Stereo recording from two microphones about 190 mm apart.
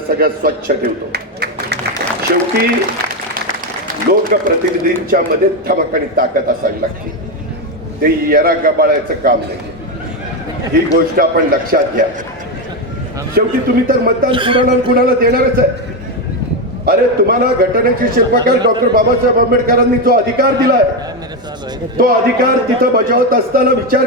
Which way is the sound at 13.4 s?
55° right (ahead or behind).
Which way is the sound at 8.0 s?
50° right (ahead or behind).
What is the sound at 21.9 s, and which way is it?
A man's voice, 50° right (ahead or behind).